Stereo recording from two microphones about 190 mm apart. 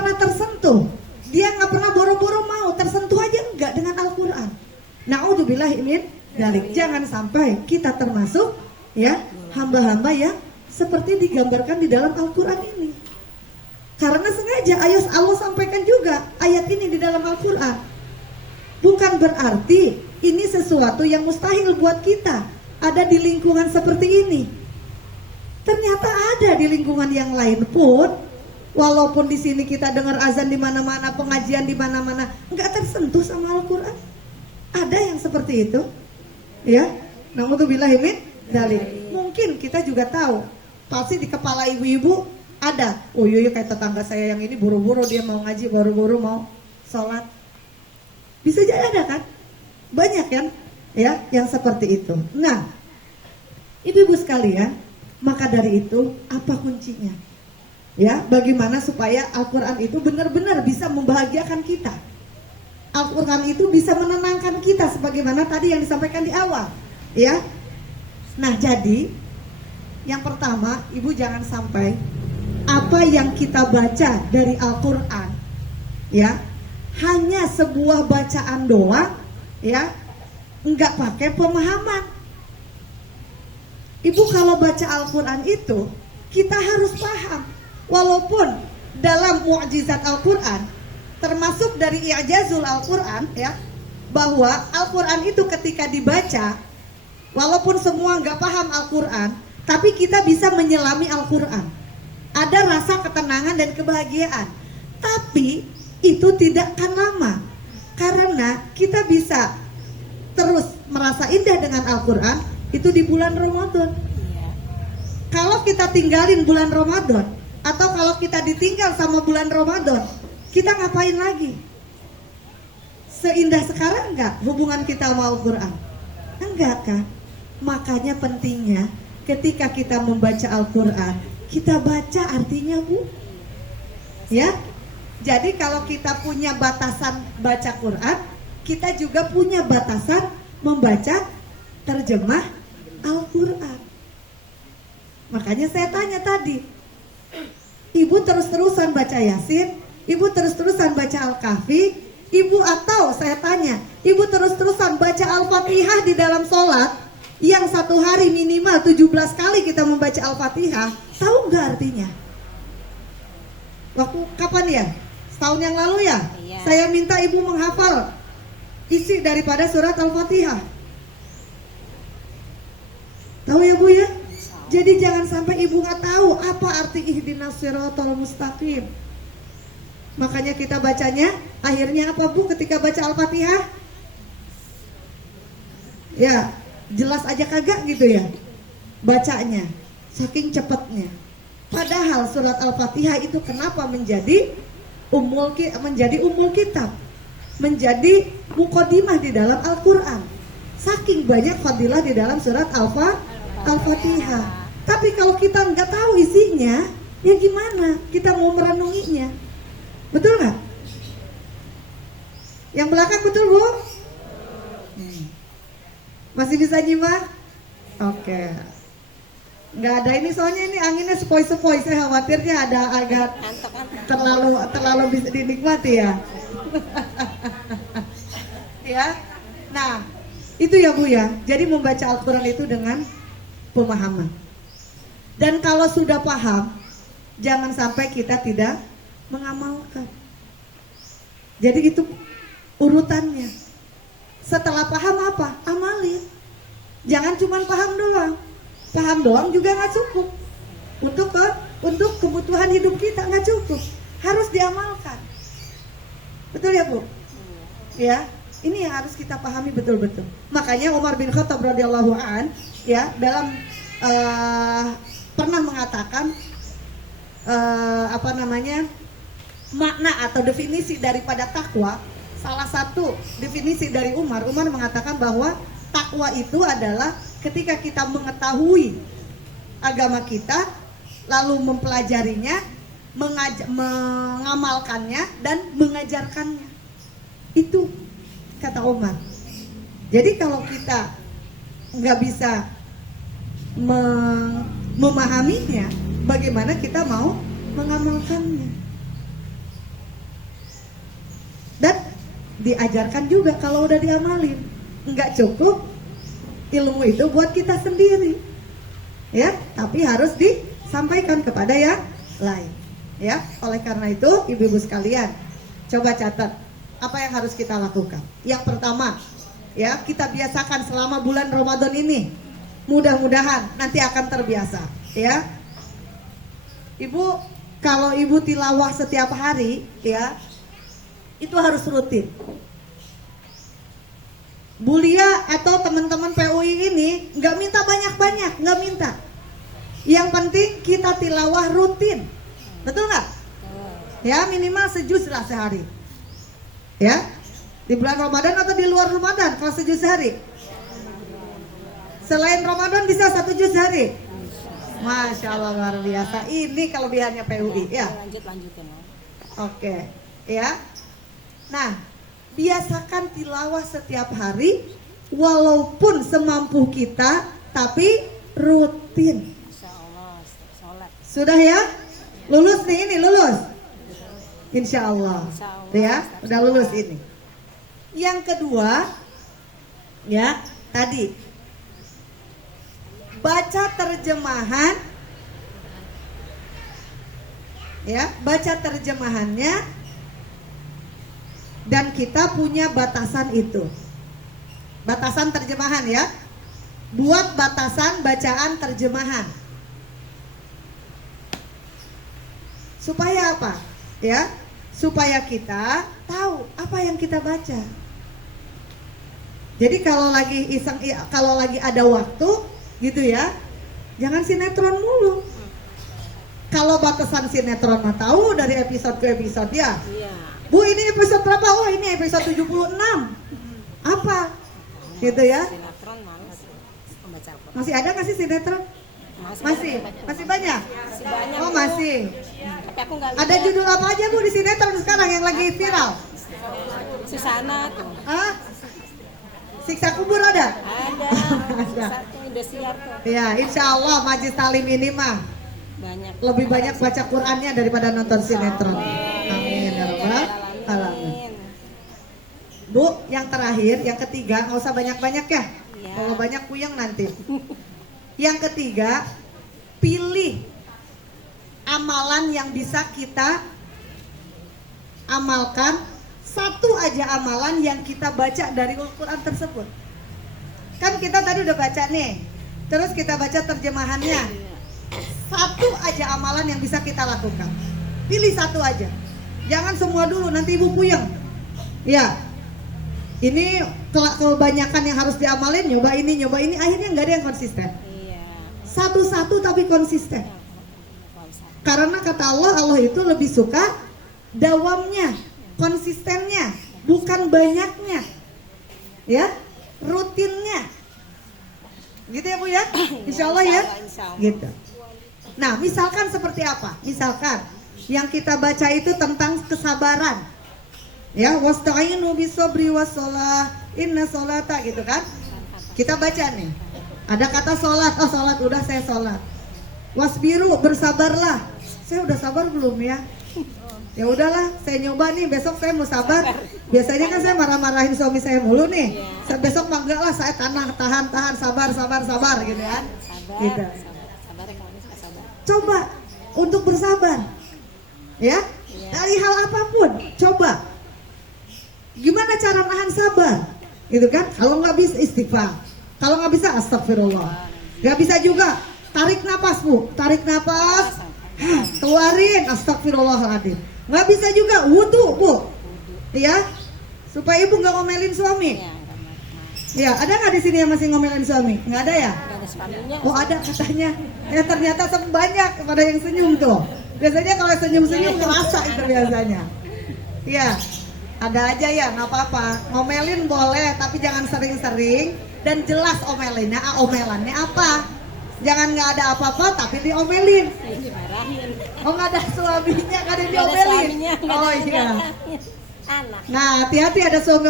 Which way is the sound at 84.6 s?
65° right (ahead or behind).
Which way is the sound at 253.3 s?
65° right (ahead or behind).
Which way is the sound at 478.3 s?
60° right (ahead or behind).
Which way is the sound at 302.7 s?
60° right (ahead or behind).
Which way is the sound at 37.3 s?
65° right (ahead or behind).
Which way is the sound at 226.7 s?
65° right (ahead or behind).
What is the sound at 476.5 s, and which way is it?
A woman's voice, 65° right (ahead or behind).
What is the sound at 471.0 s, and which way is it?
A woman's voice, 65° right (ahead or behind).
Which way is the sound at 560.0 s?
65° right (ahead or behind).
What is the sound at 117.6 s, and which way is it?
A woman's voice, 65° right (ahead or behind).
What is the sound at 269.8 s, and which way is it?
A woman's voice, 65° right (ahead or behind).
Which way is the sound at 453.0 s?
65° right (ahead or behind).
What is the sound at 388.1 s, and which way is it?
A woman's voice, 65° right (ahead or behind).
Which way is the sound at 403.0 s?
65° right (ahead or behind).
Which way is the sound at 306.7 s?
65° right (ahead or behind).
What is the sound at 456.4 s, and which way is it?
A woman's voice, 65° right (ahead or behind).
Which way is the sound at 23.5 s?
65° right (ahead or behind).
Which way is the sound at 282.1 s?
65° right (ahead or behind).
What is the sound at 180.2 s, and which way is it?
Speech, 65° right (ahead or behind).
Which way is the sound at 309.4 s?
65° right (ahead or behind).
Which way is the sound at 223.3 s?
30° left (ahead or behind).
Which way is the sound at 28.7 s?
65° right (ahead or behind).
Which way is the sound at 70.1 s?
65° right (ahead or behind).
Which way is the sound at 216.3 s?
65° right (ahead or behind).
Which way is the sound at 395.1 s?
65° right (ahead or behind).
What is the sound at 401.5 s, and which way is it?
Finger snapping, 45° left (ahead or behind).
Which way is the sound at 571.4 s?
65° right (ahead or behind).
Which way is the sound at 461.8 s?
65° right (ahead or behind).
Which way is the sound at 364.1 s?
65° right (ahead or behind).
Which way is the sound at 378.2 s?
65° right (ahead or behind).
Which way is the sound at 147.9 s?
65° right (ahead or behind).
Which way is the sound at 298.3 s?
65° right (ahead or behind).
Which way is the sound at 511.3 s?
65° right (ahead or behind).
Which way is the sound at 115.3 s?
65° right (ahead or behind).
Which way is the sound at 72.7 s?
65° right (ahead or behind).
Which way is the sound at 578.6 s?
65° right (ahead or behind).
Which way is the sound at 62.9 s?
65° right (ahead or behind).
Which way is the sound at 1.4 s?
65° right (ahead or behind).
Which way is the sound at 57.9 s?
65° right (ahead or behind).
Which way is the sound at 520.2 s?
60° right (ahead or behind).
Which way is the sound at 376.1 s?
65° right (ahead or behind).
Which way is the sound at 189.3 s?
65° right (ahead or behind).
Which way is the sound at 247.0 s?
65° right (ahead or behind).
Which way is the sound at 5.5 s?
65° right (ahead or behind).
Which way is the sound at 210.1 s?
65° right (ahead or behind).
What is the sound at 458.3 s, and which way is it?
A woman's voice, 65° right (ahead or behind).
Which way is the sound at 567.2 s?
65° right (ahead or behind).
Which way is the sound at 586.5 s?
65° right (ahead or behind).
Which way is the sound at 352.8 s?
65° right (ahead or behind).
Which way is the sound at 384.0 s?
65° right (ahead or behind).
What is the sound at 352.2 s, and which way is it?
Speech, 65° right (ahead or behind).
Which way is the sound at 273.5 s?
65° right (ahead or behind).